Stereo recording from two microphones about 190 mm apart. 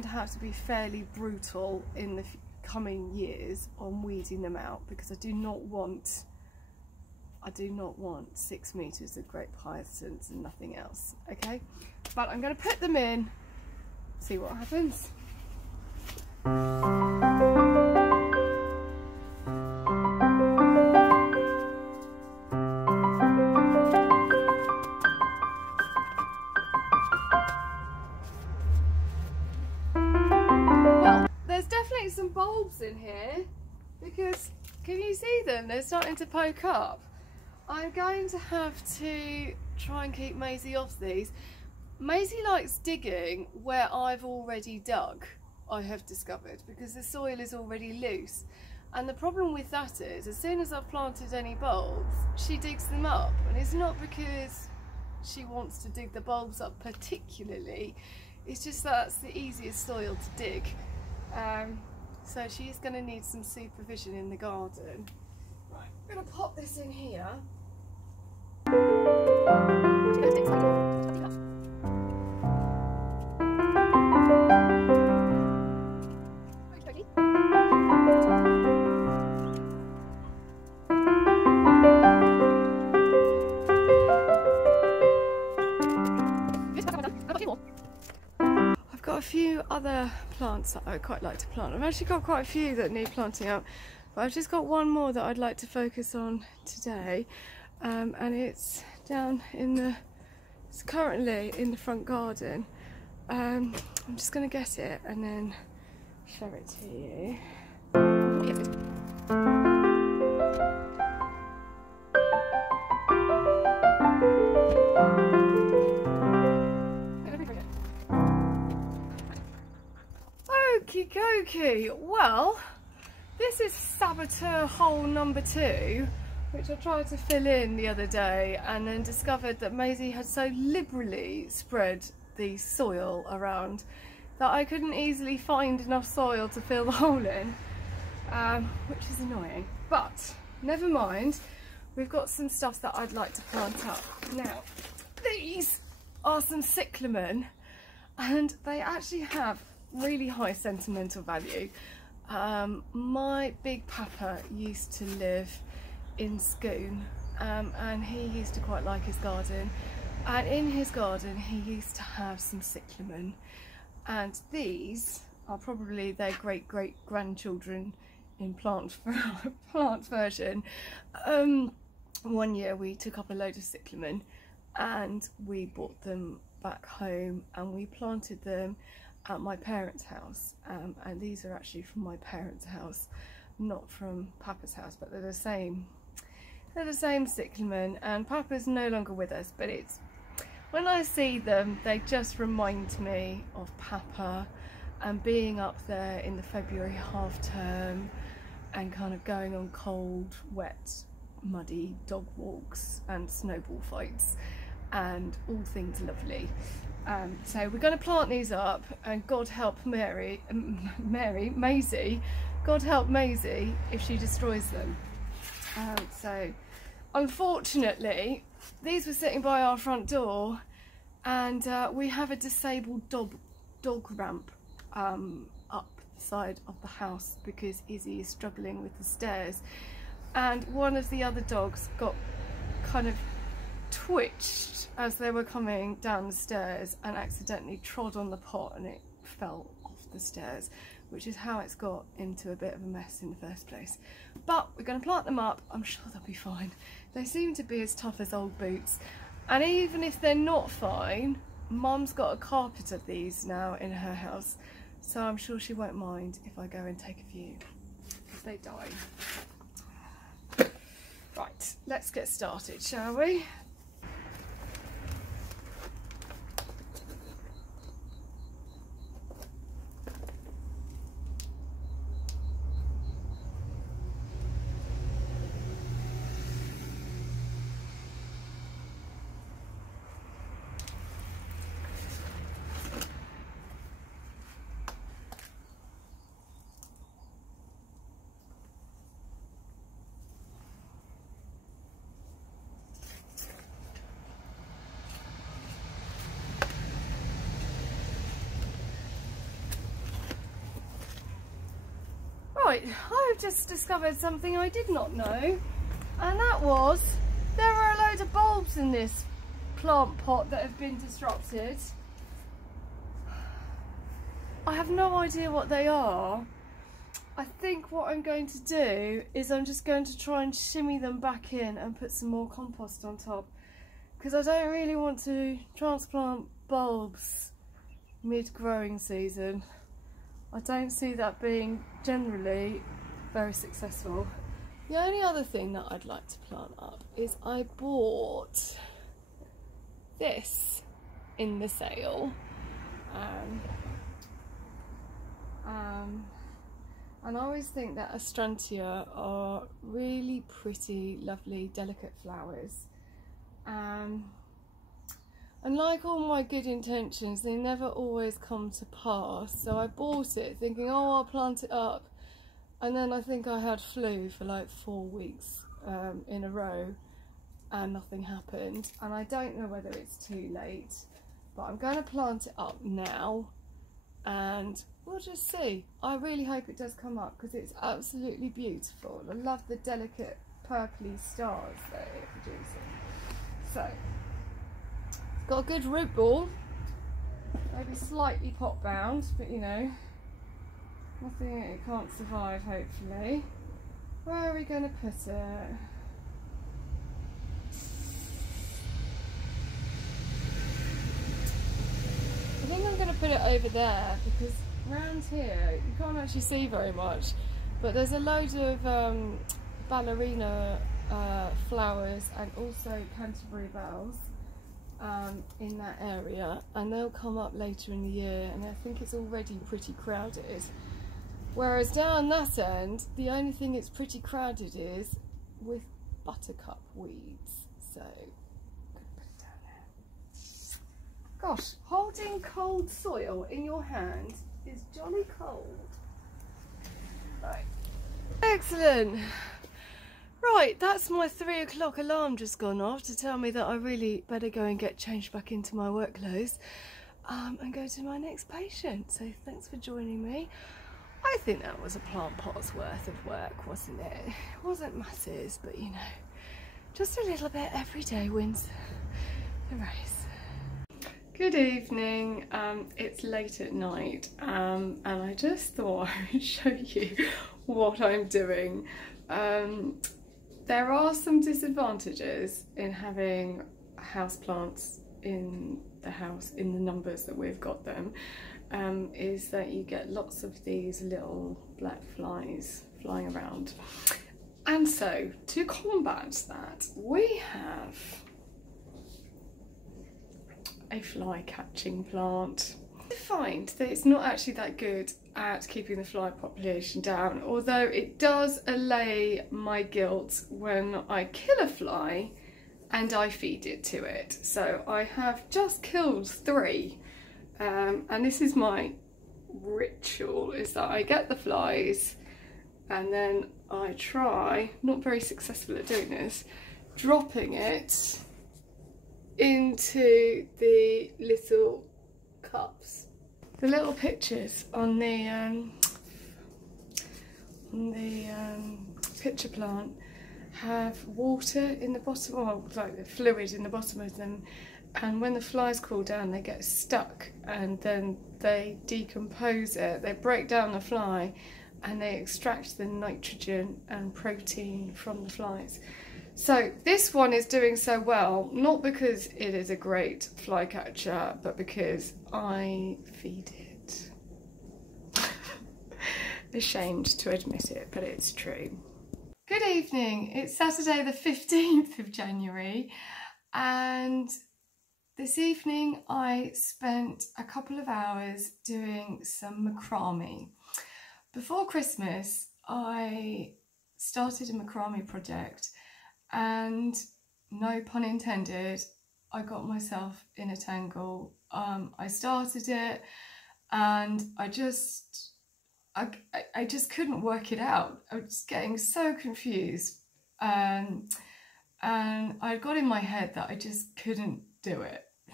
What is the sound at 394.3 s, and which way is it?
A woman's voice, 25° right (ahead or behind).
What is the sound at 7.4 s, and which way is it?
Speech, 15° left (ahead or behind).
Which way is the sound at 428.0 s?
25° right (ahead or behind).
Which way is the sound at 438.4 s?
Centre (ahead or behind).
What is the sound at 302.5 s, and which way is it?
A woman's voice, 10° right (ahead or behind).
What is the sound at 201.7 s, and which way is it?
A woman's voice, 5° left (ahead or behind).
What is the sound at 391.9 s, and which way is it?
A woman's voice, 25° right (ahead or behind).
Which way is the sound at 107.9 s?
5° right (ahead or behind).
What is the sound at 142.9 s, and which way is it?
A woman's voice, 15° left (ahead or behind).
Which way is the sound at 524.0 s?
5° left (ahead or behind).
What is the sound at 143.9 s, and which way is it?
A woman's voice, 10° right (ahead or behind).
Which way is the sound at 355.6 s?
25° right (ahead or behind).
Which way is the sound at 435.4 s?
5° right (ahead or behind).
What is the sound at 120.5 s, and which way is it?
Speech, 10° left (ahead or behind).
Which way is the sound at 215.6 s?
Centre (ahead or behind).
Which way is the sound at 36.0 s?
Centre (ahead or behind).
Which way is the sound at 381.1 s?
20° right (ahead or behind).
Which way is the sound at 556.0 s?
5° left (ahead or behind).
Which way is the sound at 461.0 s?
5° left (ahead or behind).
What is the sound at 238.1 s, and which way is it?
A woman's voice, 5° left (ahead or behind).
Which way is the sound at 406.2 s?
30° right (ahead or behind).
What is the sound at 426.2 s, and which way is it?
A woman's voice, 25° right (ahead or behind).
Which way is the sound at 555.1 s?
Centre (ahead or behind).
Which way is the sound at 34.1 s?
5° right (ahead or behind).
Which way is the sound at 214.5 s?
5° left (ahead or behind).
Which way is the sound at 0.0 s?
15° left (ahead or behind).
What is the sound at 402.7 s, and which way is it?
A woman's voice, 30° right (ahead or behind).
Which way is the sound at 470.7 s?
Centre (ahead or behind).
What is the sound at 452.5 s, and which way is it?
Speech, 5° left (ahead or behind).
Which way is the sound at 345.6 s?
20° right (ahead or behind).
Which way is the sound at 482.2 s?
Centre (ahead or behind).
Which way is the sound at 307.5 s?
5° right (ahead or behind).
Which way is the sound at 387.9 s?
20° right (ahead or behind).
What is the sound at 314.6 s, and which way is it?
A woman's voice, 10° right (ahead or behind).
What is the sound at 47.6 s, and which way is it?
A woman's voice, centre (ahead or behind).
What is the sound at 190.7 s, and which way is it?
A woman's voice, 5° left (ahead or behind).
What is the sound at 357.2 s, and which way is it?
A woman's voice, 25° right (ahead or behind).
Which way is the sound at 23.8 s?
5° right (ahead or behind).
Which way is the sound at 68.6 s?
Centre (ahead or behind).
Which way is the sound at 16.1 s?
Centre (ahead or behind).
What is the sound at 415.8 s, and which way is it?
A woman's voice, 25° right (ahead or behind).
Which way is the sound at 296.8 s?
55° left (ahead or behind).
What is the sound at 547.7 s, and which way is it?
A woman's voice, 5° left (ahead or behind).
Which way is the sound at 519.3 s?
60° right (ahead or behind).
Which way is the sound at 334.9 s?
25° right (ahead or behind).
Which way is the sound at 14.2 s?
10° left (ahead or behind).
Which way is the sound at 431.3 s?
15° right (ahead or behind).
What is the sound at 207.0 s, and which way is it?
A woman's voice, 5° left (ahead or behind).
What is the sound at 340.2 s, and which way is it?
A woman's voice, 30° right (ahead or behind).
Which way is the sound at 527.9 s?
5° right (ahead or behind).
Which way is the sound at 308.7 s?
5° right (ahead or behind).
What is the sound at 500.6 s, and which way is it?
A woman's voice, 5° left (ahead or behind).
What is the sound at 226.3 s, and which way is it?
A woman's voice, 5° left (ahead or behind).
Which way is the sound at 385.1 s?
25° right (ahead or behind).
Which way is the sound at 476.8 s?
5° left (ahead or behind).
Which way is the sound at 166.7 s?
5° left (ahead or behind).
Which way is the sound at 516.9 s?
25° right (ahead or behind).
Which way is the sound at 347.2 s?
20° right (ahead or behind).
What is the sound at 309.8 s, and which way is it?
A woman's voice, 5° right (ahead or behind).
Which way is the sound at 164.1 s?
5° left (ahead or behind).